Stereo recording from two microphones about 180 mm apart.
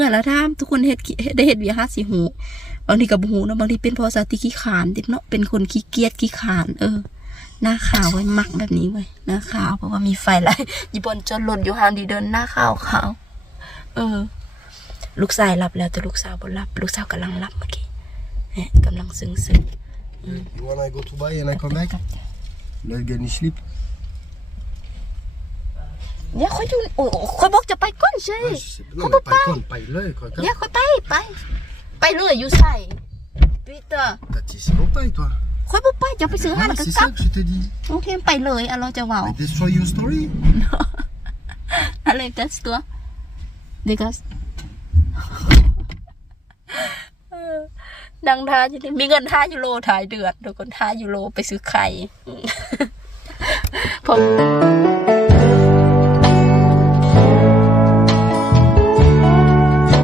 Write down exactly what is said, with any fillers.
แล้วถ้าทุกคนเฮ็ดได้เฮ็ดเวียห้าสี่หูบางทีกับหูเนาะบางทีเป็นเพราะสติขี้ขานติดเนาะเป็นคนขี้เกียจขี้ขานเออหน้าขาวไว้มักแบบนี้ไว้หน้าขาวเพราะว่ามีไฟไล่ยี่บนจนหล่นอยู่ห่างดีเดินหน้าขาวขาวเออลูกชายรับแล้วแต่ลูกสาวบ่รับลูกสาวกำลังรับเมื่อกี้เนี่ยกำลังซึ้งซึ้ง You wanna go to buy and I come back? Let's get any sleep. เนี่ยค่อยดูโอ้ค่อยบอกจะไปก่อนใช่ค่อยไปก่อนไปเลยค่อยเนี่ยค่อยไปไปไปเลยอยู่ใส่ปีเตอร์แต่ที่สิบ่ไปตัวค่อยบ่ไปจะไปซื้อห้าแล้วก็กลับโอเคไปเลยอ่ะเราจะว่า Destroy your story อะไรแต่ตัวเด็กดังท้าอยู่นี่มีเงินท้ายูโรถ่ายเดือดทุกคนท้ายูโรไปซื้อไข่ผม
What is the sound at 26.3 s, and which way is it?
Speech, 10° right (ahead or behind).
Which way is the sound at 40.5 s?
10° right (ahead or behind).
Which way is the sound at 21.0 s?
45° left (ahead or behind).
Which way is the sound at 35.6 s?
5° right (ahead or behind).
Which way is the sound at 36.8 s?
20° left (ahead or behind).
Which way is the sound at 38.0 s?
Centre (ahead or behind).